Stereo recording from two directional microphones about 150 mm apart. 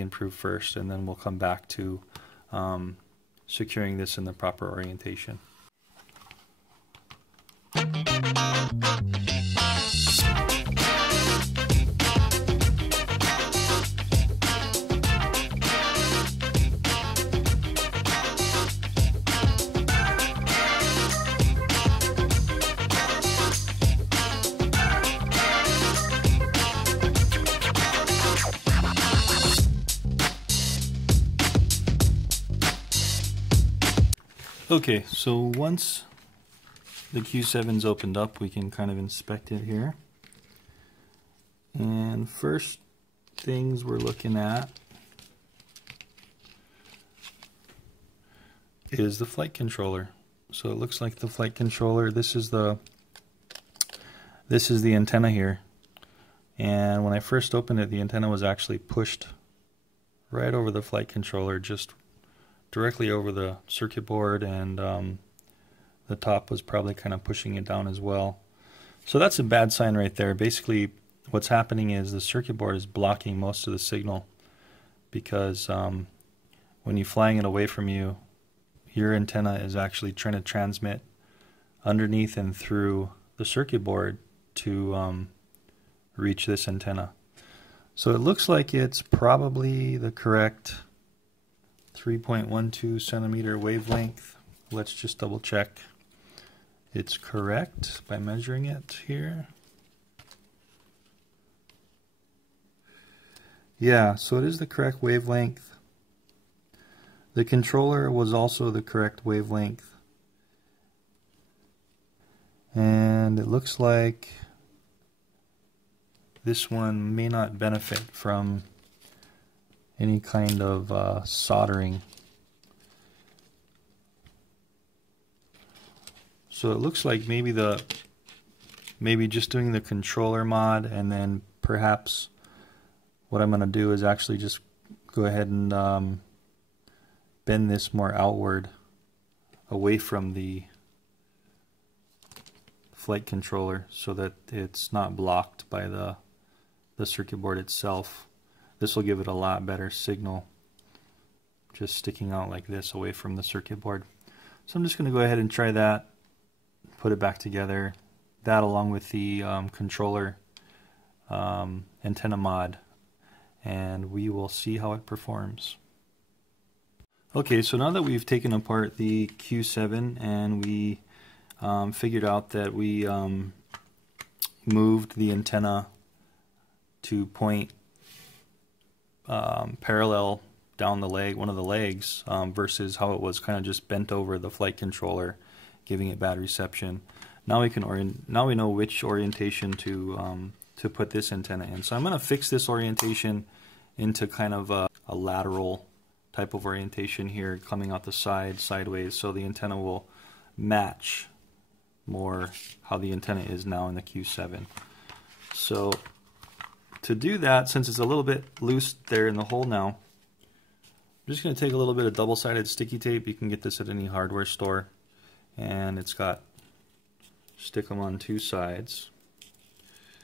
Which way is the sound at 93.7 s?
25° left (ahead or behind).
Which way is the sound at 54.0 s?
15° right (ahead or behind).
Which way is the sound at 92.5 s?
30° left (ahead or behind).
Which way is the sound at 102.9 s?
20° right (ahead or behind).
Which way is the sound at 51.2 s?
20° right (ahead or behind).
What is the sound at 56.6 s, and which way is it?
Speech, 15° right (ahead or behind).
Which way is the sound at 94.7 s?
25° right (ahead or behind).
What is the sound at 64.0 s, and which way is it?
Speech, 10° right (ahead or behind).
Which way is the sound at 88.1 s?
20° right (ahead or behind).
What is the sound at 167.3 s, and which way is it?
Speech, 20° left (ahead or behind).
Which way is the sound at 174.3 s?
Centre (ahead or behind).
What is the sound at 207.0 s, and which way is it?
Speech, 15° left (ahead or behind).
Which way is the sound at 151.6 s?
20° right (ahead or behind).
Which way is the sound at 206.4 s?
25° right (ahead or behind).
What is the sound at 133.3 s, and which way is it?
Speech, 25° right (ahead or behind).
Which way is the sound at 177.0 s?
20° left (ahead or behind).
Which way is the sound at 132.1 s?
25° right (ahead or behind).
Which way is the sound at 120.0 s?
25° right (ahead or behind).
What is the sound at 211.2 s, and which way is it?
Speech, 30° left (ahead or behind).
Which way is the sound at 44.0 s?
15° right (ahead or behind).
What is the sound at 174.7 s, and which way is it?
Speech, 10° left (ahead or behind).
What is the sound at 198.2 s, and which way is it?
Speech, 10° left (ahead or behind).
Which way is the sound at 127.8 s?
30° right (ahead or behind).